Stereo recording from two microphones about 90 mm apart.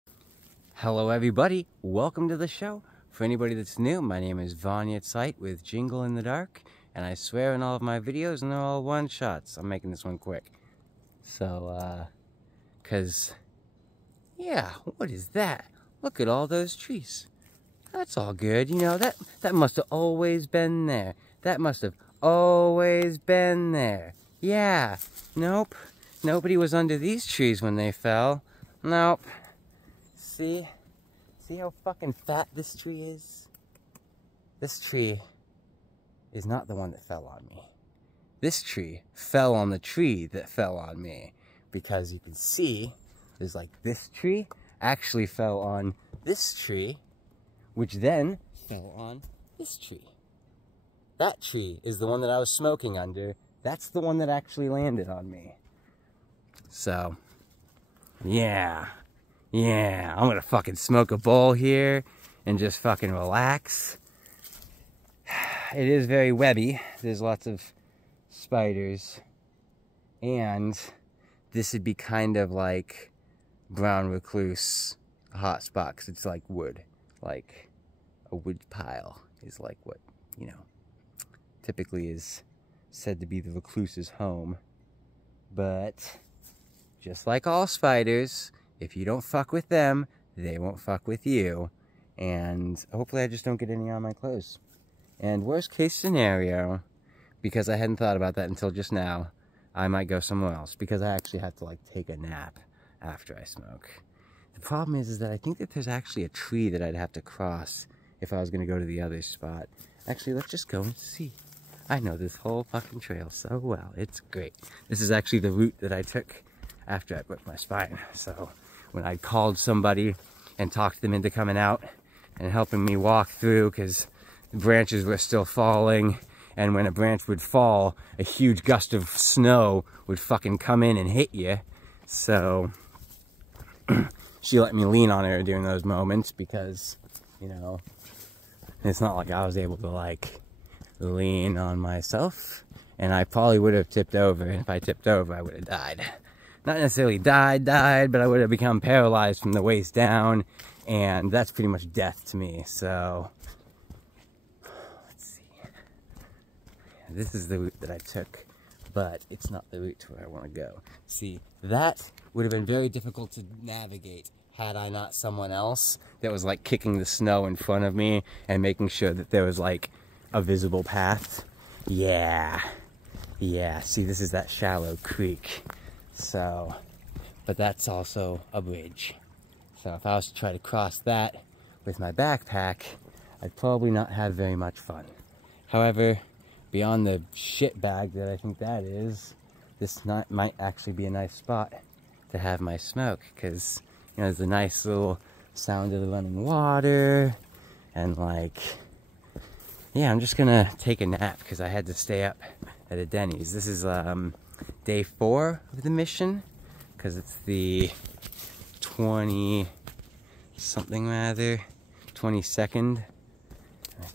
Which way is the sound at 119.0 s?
25° right (ahead or behind).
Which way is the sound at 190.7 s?
30° left (ahead or behind).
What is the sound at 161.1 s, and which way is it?
Speech, 75° left (ahead or behind).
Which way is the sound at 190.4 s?
50° left (ahead or behind).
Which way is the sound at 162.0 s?
40° left (ahead or behind).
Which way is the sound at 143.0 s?
30° right (ahead or behind).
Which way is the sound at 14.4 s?
Centre (ahead or behind).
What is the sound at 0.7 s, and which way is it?
Speech, 10° right (ahead or behind).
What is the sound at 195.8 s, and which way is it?
Speech, 70° right (ahead or behind).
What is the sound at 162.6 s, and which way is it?
Speech, 65° left (ahead or behind).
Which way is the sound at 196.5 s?
45° right (ahead or behind).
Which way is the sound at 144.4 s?
15° right (ahead or behind).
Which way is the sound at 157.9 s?
40° right (ahead or behind).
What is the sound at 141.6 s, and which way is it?
Speech, 35° right (ahead or behind).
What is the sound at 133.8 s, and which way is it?
Speech, 25° right (ahead or behind).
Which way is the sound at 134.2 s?
45° right (ahead or behind).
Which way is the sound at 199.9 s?
25° right (ahead or behind).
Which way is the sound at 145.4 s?
10° right (ahead or behind).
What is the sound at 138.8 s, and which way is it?
Speech, 25° right (ahead or behind).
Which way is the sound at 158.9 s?
55° right (ahead or behind).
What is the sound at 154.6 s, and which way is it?
Snort, 30° right (ahead or behind).